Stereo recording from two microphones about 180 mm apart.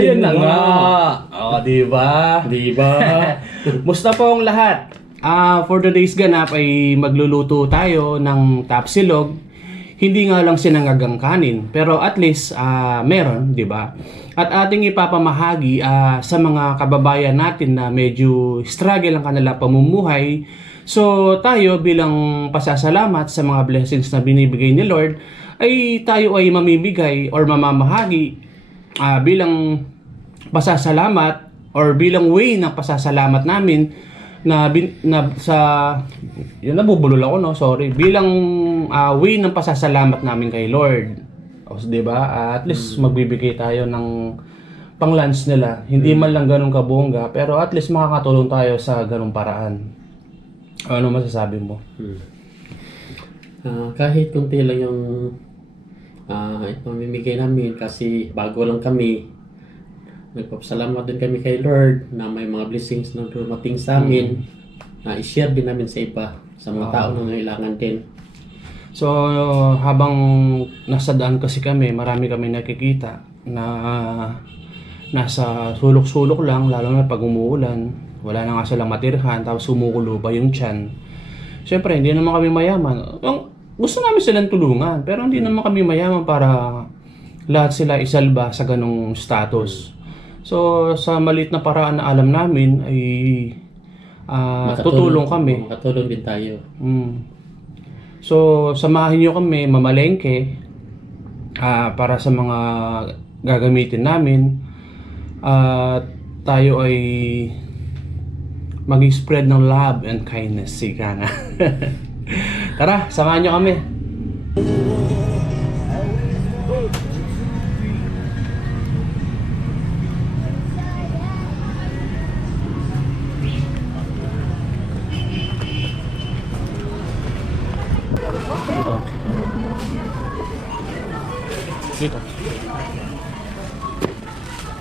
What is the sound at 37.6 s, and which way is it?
A man's voice, 25° left (ahead or behind).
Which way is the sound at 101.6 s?
30° left (ahead or behind).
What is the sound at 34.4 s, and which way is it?
Speech, 35° left (ahead or behind).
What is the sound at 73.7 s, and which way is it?
Speech, 35° left (ahead or behind).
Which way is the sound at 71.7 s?
30° left (ahead or behind).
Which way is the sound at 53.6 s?
15° right (ahead or behind).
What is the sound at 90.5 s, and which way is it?
Speech, 30° left (ahead or behind).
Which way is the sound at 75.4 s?
35° left (ahead or behind).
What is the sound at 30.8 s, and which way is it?
Speech, 35° left (ahead or behind).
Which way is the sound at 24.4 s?
35° left (ahead or behind).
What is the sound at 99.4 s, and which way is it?
Speech, 35° left (ahead or behind).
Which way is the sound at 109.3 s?
35° left (ahead or behind).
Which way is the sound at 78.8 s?
30° left (ahead or behind).